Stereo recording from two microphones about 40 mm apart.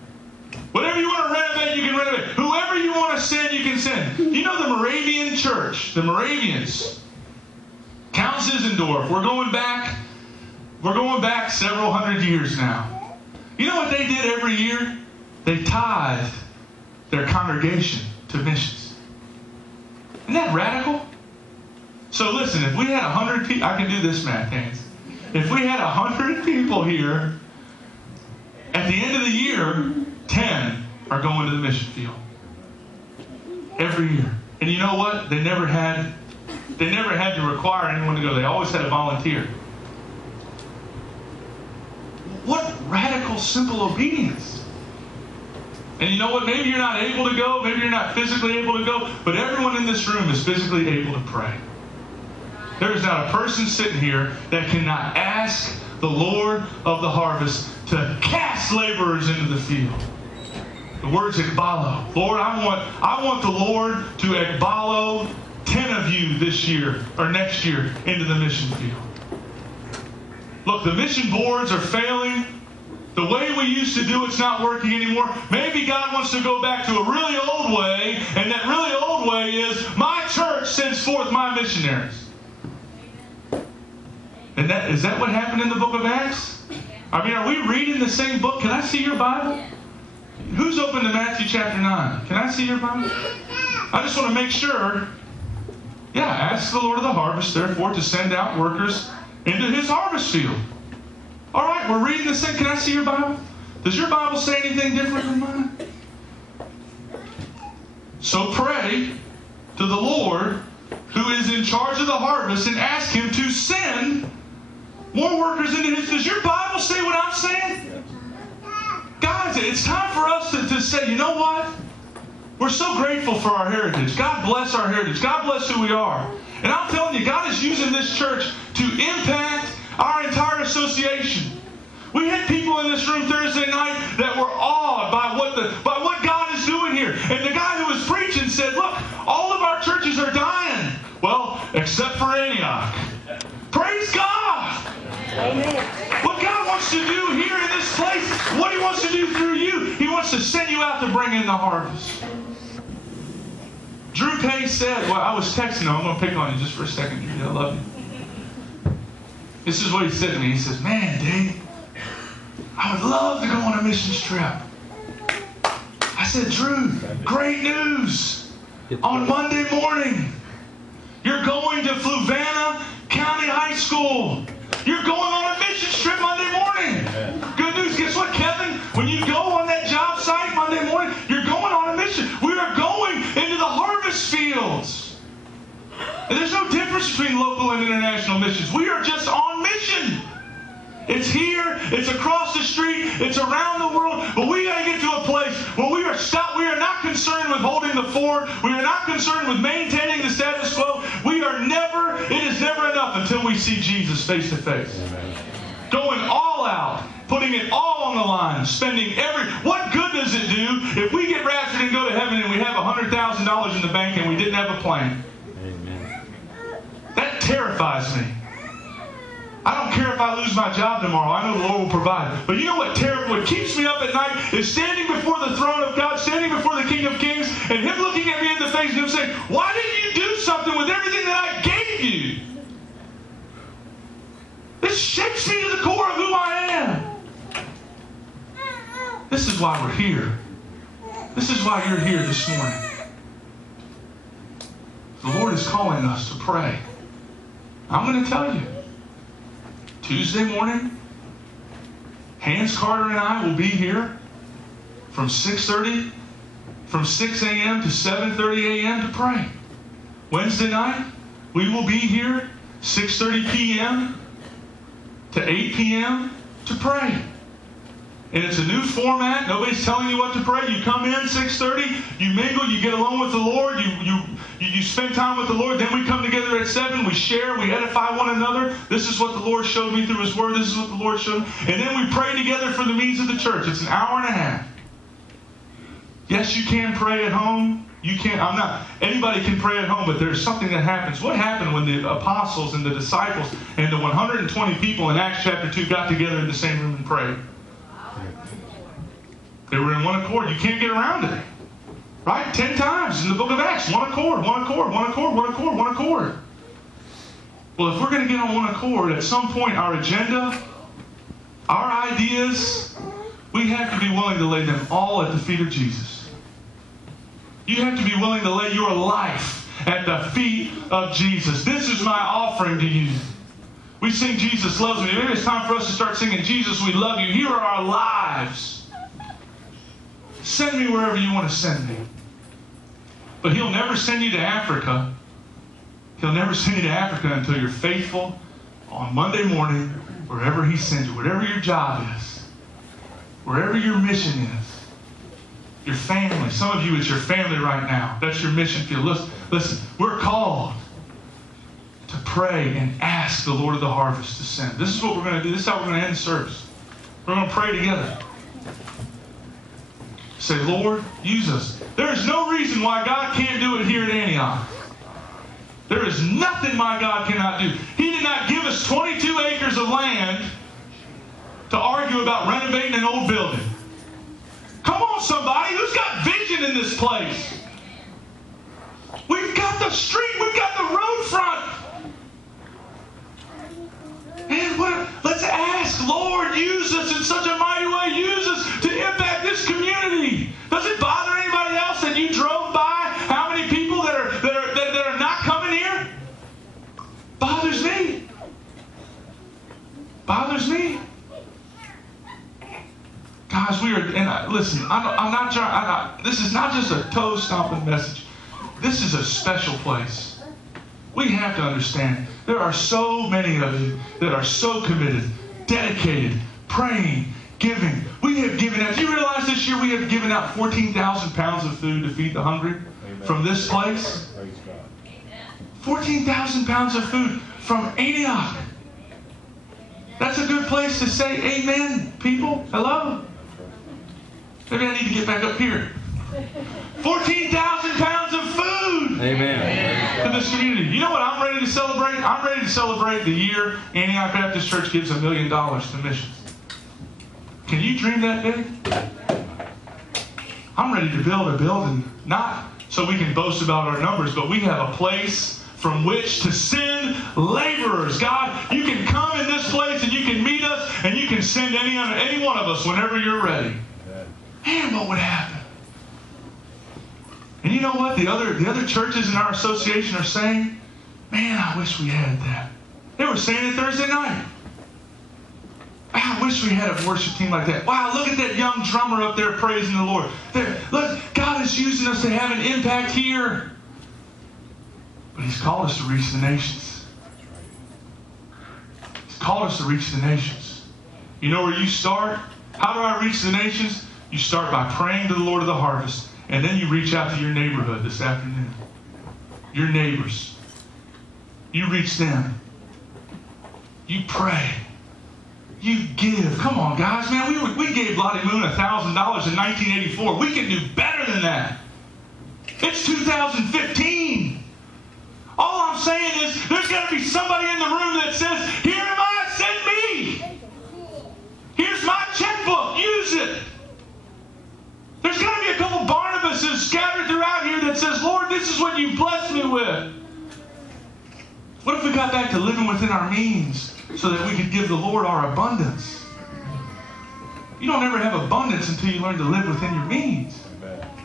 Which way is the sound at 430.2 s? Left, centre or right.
Centre.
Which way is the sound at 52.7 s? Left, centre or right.
Centre.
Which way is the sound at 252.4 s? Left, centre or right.
Centre.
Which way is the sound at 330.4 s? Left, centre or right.
Centre.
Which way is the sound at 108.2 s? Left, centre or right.
Centre.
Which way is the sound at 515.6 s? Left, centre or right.
Centre.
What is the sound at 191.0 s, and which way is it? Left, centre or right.
A man's voice, centre.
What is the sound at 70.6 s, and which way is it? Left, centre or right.
A man's voice, centre.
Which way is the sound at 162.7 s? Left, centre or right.
Centre.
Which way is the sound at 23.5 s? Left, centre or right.
Centre.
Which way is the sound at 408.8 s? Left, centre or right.
Centre.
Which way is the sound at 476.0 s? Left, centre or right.
Left.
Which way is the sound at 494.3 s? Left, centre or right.
Centre.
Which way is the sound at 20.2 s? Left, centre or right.
Centre.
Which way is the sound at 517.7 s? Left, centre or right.
Centre.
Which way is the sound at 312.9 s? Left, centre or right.
Left.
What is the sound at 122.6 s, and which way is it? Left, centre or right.
A man's voice, centre.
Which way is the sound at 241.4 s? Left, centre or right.
Left.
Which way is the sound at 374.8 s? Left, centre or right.
Centre.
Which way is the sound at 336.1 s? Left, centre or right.
Centre.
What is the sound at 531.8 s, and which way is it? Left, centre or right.
A man's voice, centre.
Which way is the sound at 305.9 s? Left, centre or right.
Centre.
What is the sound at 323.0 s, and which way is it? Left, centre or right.
Speech, centre.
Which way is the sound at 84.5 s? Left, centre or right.
Centre.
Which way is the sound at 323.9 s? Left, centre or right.
Centre.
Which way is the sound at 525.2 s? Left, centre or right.
Centre.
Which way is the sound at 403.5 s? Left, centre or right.
Centre.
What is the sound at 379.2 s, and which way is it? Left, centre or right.
Speech, centre.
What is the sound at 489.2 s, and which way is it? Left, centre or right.
A man's voice, centre.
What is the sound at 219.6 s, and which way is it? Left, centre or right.
A man's voice, centre.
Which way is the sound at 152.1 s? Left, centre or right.
Left.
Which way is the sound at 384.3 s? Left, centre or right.
Centre.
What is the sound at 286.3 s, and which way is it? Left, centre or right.
Speech, centre.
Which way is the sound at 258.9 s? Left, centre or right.
Centre.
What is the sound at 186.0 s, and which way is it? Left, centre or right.
A man's voice, centre.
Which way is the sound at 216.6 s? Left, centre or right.
Centre.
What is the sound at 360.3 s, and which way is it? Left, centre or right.
A man's voice, centre.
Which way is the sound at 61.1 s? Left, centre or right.
Left.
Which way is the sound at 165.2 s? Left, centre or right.
Centre.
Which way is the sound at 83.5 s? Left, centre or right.
Left.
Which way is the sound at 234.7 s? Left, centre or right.
Centre.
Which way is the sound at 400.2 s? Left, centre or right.
Centre.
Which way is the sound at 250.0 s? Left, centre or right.
Centre.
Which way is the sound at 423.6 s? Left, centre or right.
Centre.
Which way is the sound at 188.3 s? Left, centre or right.
Centre.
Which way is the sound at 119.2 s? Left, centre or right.
Centre.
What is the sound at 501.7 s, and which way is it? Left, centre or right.
A man's voice, centre.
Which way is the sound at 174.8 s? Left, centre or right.
Centre.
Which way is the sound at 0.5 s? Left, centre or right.
Centre.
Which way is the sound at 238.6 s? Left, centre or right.
Left.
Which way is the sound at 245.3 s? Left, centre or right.
Left.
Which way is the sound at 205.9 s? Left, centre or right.
Centre.